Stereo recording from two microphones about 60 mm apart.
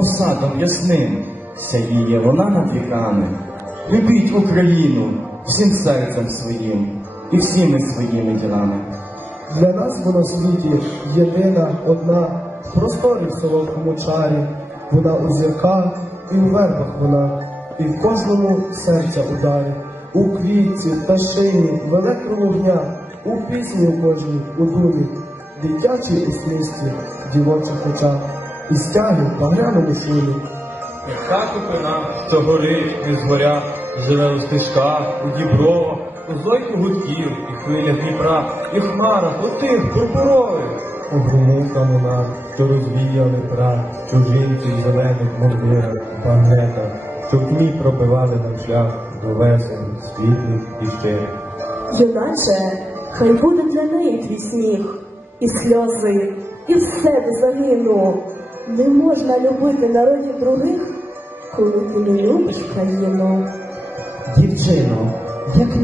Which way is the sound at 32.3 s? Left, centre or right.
Right.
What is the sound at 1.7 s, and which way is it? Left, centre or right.
A man's voice, right.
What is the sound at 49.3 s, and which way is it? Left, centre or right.
A man's voice, right.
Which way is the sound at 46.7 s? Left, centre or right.
Right.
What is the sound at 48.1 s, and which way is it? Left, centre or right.
A woman's voice, right.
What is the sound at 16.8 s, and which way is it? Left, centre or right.
Music, right.